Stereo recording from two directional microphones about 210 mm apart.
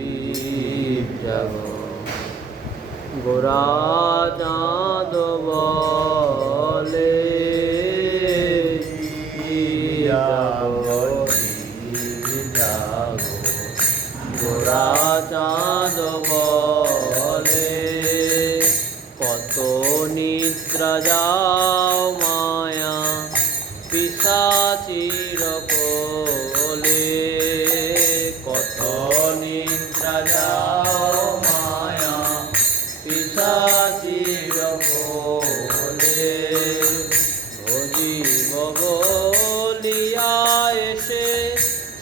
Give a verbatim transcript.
যাব গোরা চাঁদ বলে যাব যাব গোরা চাঁদ বলে কত নিদ্রা যাও মায়া পিশাচীর কোলে কত নিদ্রা যাও মায়া পিশাচীর কোলে ভজিব বলিয়া এসে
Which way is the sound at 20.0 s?
15° left (ahead or behind).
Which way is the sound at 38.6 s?
15° left (ahead or behind).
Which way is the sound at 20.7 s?
15° left (ahead or behind).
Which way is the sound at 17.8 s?
15° left (ahead or behind).